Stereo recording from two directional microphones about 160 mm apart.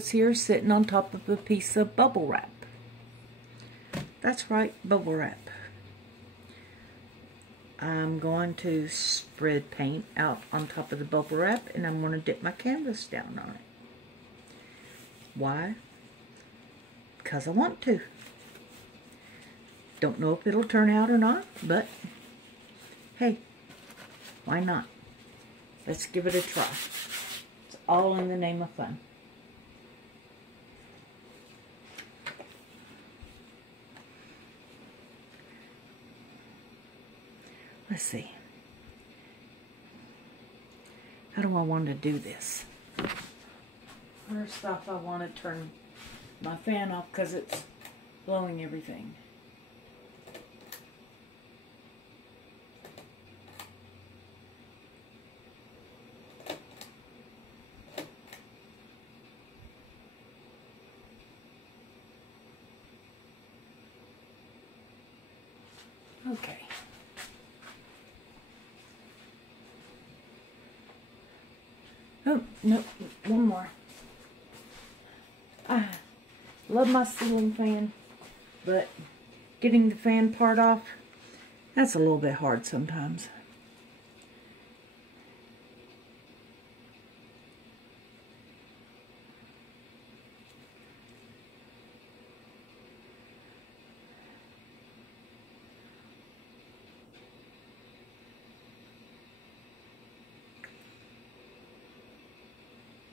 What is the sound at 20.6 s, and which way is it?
Speech, 90° right.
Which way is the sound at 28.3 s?
60° right (ahead or behind).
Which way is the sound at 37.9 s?
65° right (ahead or behind).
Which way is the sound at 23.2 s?
90° right.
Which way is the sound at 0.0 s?
80° right.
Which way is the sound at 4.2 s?
90° right.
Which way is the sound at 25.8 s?
70° right (ahead or behind).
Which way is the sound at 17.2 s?
90° right.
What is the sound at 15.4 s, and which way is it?
Speech, 90° right.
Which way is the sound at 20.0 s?
90° right.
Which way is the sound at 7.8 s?
90° right.